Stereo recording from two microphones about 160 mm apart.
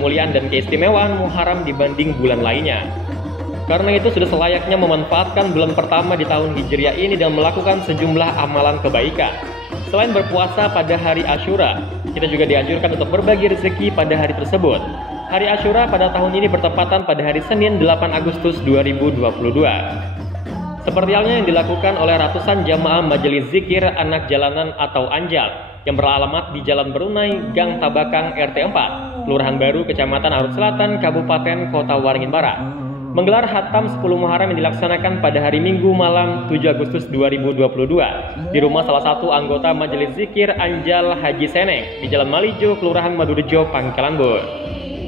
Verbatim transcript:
kemuliaan dan keistimewaan Muharram dibanding bulan lainnya. Karena itu sudah selayaknya memanfaatkan bulan pertama di tahun Hijriah ini dan melakukan sejumlah amalan kebaikan. Selain berpuasa pada hari Asyura, kita juga dianjurkan untuk berbagi rezeki pada hari tersebut. Hari Asyura pada tahun ini bertepatan pada hari Senin delapan Agustus dua ribu dua puluh dua. Seperti halnya yang dilakukan oleh ratusan jamaah Majelis Zikir Anak Jalanan atau Anjal yang beralamat di Jalan Berunai, Gang Tabakang, R T empat, Kelurahan Baru, Kecamatan Arut Selatan, Kabupaten Kota Waringin Barat, menggelar Khatam sepuluh Muharram yang dilaksanakan pada hari Minggu malam tujuh Agustus dua ribu dua puluh dua di rumah salah satu anggota Majelis Zikir Anjal Haji Seneng di Jalan Malijo, Kelurahan Madurejo, Pangkalan Bur.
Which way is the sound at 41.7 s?
Centre (ahead or behind).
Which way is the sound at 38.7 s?
45° left (ahead or behind).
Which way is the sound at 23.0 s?
Centre (ahead or behind).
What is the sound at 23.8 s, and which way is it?
A man's voice, 45° left (ahead or behind).